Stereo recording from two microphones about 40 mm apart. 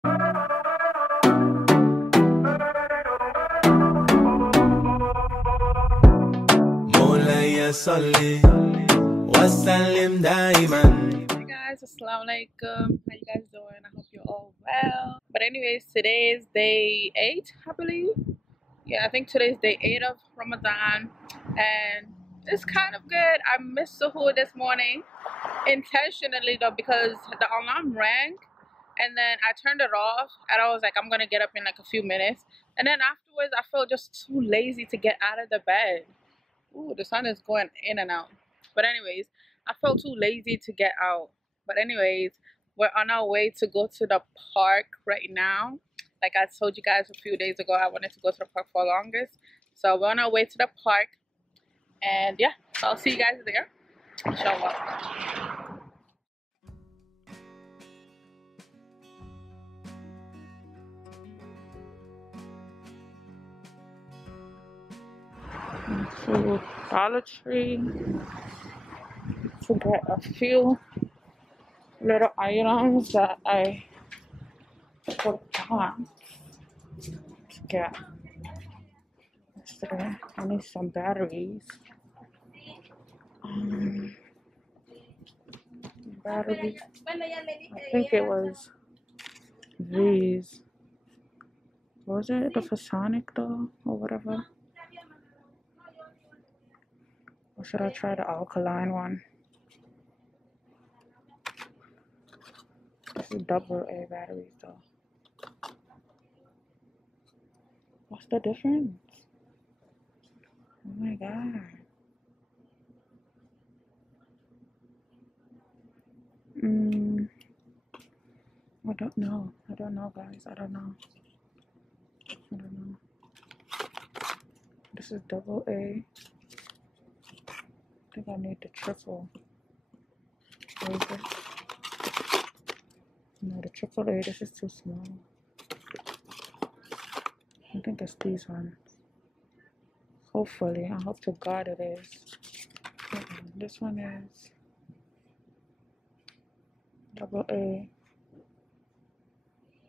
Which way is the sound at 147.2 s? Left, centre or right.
Centre.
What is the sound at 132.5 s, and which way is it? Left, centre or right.
Crunch, centre.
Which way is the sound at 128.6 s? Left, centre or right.
Left.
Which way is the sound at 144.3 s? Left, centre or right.
Left.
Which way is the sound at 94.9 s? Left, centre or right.
Centre.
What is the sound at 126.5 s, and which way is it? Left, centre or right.
Camera, centre.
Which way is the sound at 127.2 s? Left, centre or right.
Centre.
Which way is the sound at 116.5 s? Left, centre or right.
Centre.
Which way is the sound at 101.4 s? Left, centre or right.
Centre.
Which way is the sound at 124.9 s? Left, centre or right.
Left.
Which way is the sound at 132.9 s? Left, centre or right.
Centre.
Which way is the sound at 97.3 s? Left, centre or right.
Left.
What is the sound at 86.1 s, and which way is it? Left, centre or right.
A woman's voice, centre.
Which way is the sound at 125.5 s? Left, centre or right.
Centre.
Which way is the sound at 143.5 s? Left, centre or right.
Left.